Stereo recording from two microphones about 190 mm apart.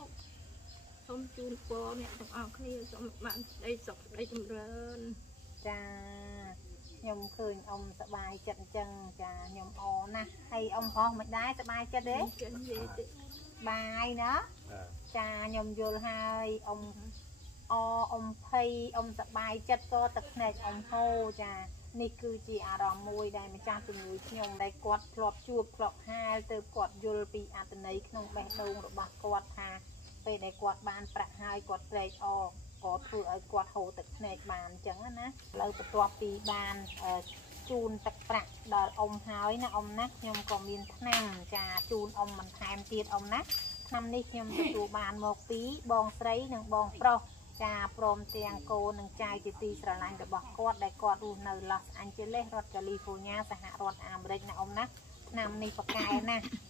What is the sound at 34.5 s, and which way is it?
Speech, 15° left (ahead or behind).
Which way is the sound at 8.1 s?
15° left (ahead or behind).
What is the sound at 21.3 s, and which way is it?
Cricket, 15° left (ahead or behind).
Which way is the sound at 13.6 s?
15° left (ahead or behind).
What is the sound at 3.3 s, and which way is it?
Speech, centre (ahead or behind).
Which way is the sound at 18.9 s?
20° left (ahead or behind).